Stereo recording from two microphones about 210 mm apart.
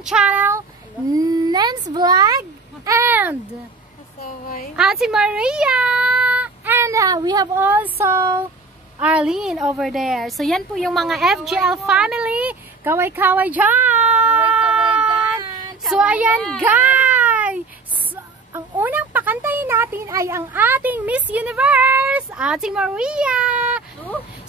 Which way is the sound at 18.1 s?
10° right (ahead or behind).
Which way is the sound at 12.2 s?
5° right (ahead or behind).